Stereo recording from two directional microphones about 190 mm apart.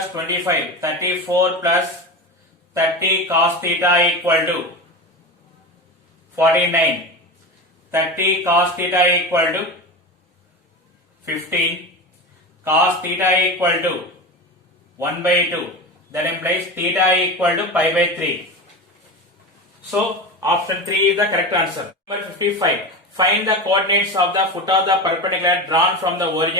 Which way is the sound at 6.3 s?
10° right (ahead or behind).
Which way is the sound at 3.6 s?
15° right (ahead or behind).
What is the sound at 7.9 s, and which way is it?
Speech, 15° right (ahead or behind).